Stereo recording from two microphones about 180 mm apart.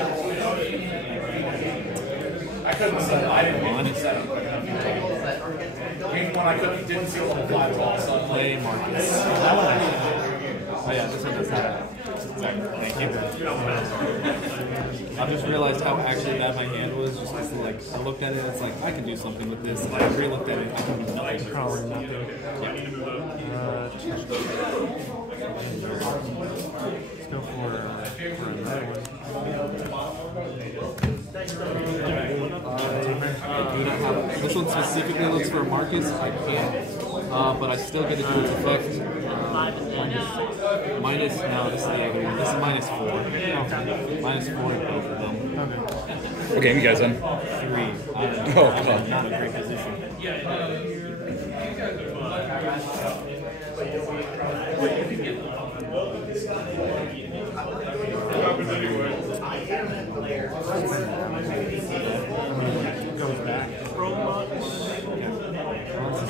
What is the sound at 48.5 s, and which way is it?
A man's voice, 70° right (ahead or behind).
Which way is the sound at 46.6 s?
70° right (ahead or behind).